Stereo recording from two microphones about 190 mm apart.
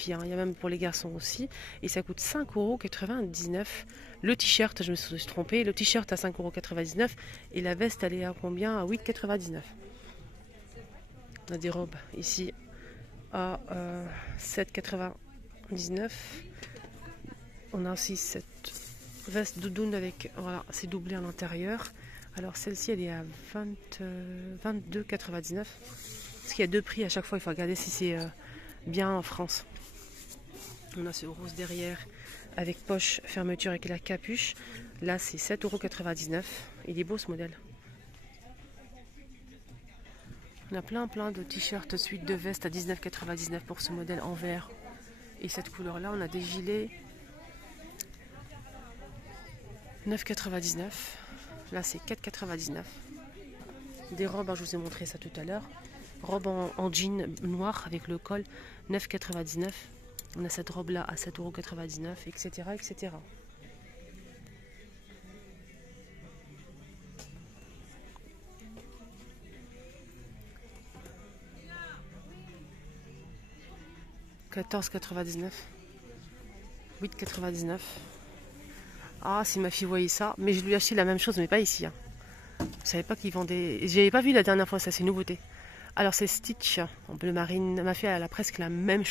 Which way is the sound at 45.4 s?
25° right (ahead or behind).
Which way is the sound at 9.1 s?
20° right (ahead or behind).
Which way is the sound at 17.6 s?
15° right (ahead or behind).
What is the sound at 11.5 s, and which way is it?
Speech, centre (ahead or behind).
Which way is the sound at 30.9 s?
5° left (ahead or behind).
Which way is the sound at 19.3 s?
5° right (ahead or behind).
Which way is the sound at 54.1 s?
15° right (ahead or behind).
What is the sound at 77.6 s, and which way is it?
Speech, 25° right (ahead or behind).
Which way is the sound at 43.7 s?
20° right (ahead or behind).